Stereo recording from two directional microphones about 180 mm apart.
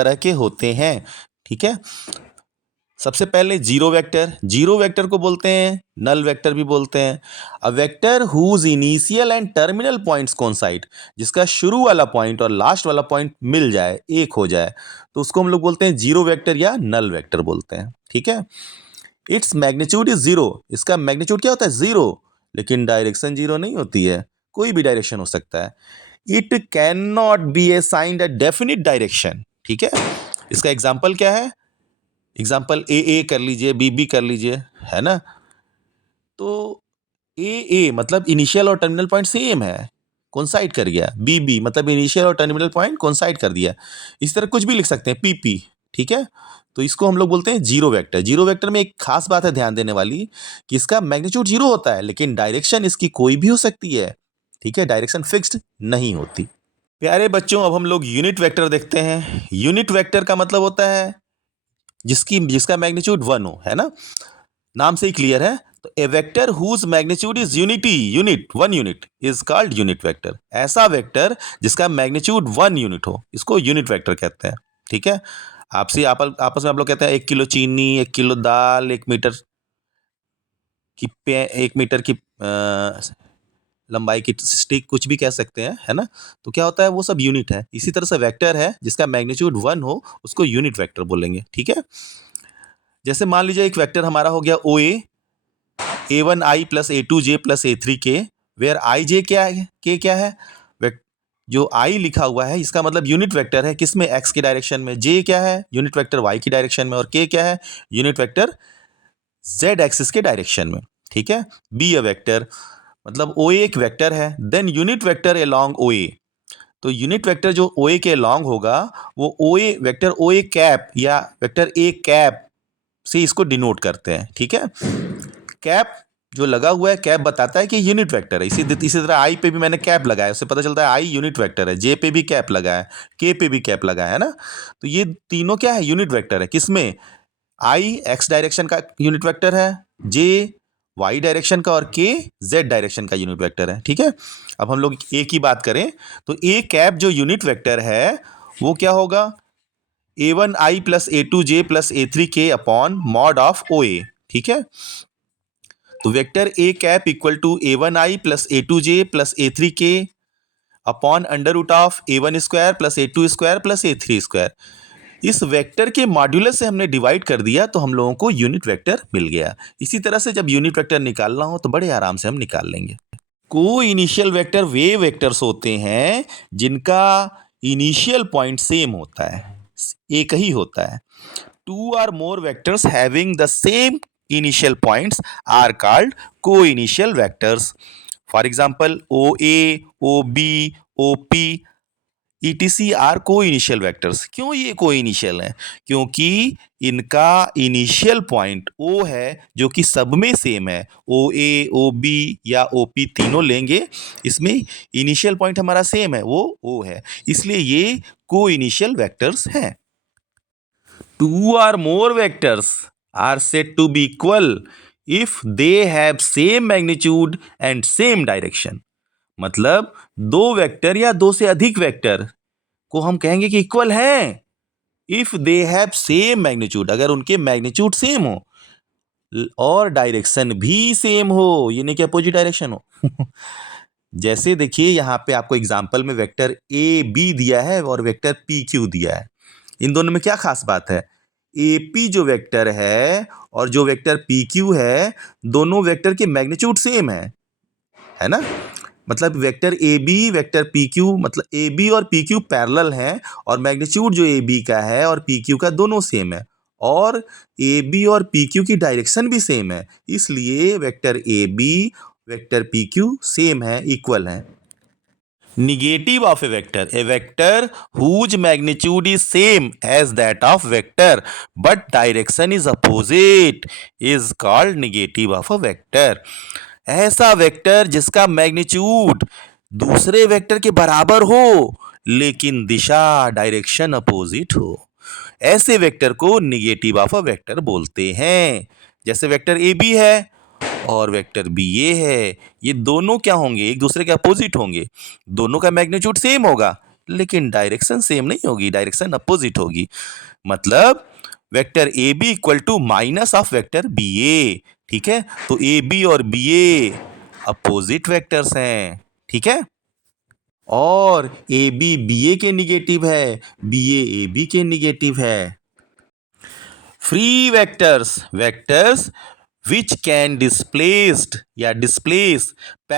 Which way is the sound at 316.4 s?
25° right (ahead or behind).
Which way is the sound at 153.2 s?
35° right (ahead or behind).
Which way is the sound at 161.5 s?
40° right (ahead or behind).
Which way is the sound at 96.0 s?
35° right (ahead or behind).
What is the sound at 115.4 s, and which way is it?
Speech, 30° right (ahead or behind).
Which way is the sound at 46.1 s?
30° right (ahead or behind).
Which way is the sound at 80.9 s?
35° right (ahead or behind).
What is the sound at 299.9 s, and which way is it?
Speech, 50° right (ahead or behind).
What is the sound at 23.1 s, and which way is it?
Speech, 20° right (ahead or behind).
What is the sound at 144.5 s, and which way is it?
Speech, 30° right (ahead or behind).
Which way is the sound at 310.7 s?
25° right (ahead or behind).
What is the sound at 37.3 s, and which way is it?
Speech, 35° right (ahead or behind).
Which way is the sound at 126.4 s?
30° right (ahead or behind).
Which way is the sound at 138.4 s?
30° right (ahead or behind).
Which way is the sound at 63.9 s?
20° right (ahead or behind).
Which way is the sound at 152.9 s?
25° right (ahead or behind).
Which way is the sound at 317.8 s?
30° right (ahead or behind).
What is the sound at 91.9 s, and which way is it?
Speech, 20° right (ahead or behind).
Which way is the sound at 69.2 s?
35° right (ahead or behind).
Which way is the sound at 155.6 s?
40° right (ahead or behind).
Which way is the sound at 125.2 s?
30° right (ahead or behind).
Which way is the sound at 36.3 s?
25° right (ahead or behind).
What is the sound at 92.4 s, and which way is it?
Speech, 30° right (ahead or behind).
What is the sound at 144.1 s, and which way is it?
Speech, 20° right (ahead or behind).